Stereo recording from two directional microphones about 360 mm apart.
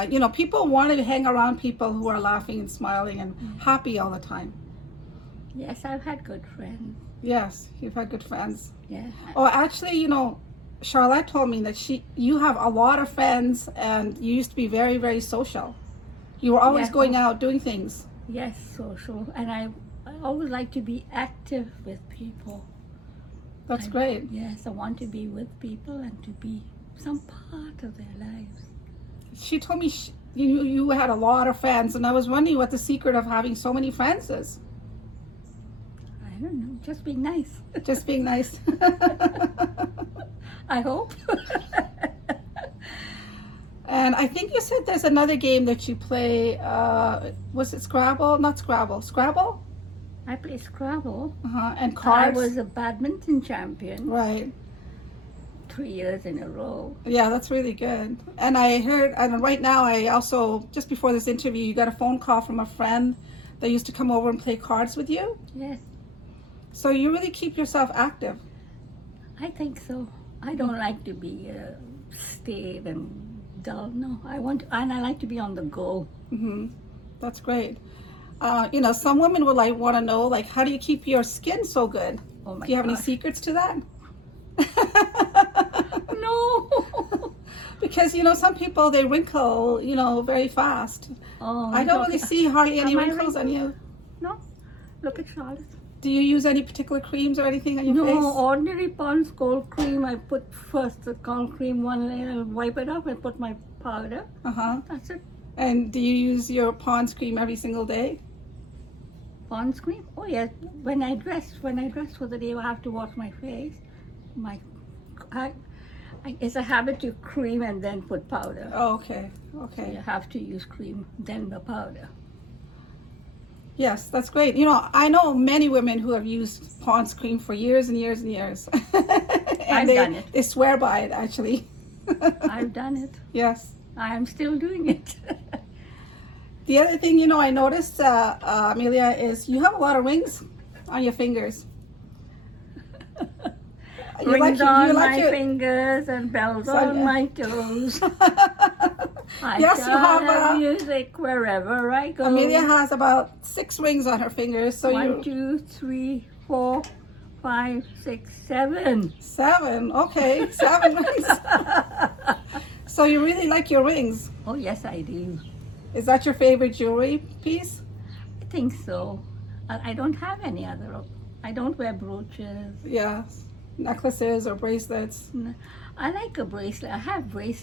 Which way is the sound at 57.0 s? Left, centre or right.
Centre.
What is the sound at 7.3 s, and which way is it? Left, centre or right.
A woman's voice, centre.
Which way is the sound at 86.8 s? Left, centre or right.
Centre.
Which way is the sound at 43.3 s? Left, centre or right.
Centre.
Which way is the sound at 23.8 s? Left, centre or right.
Centre.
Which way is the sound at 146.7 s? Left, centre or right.
Centre.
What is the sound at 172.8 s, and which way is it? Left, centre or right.
A woman's voice, centre.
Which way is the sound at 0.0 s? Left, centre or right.
Centre.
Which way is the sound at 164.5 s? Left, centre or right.
Centre.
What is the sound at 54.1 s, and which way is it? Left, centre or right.
A woman's voice, centre.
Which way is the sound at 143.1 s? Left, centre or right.
Centre.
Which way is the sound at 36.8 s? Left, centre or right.
Centre.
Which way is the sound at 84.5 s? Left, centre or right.
Centre.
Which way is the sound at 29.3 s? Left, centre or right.
Centre.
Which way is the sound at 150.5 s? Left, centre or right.
Centre.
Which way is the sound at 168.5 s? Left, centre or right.
Centre.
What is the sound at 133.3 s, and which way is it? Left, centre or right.
A woman's voice, centre.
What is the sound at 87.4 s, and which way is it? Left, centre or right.
A woman's voice, centre.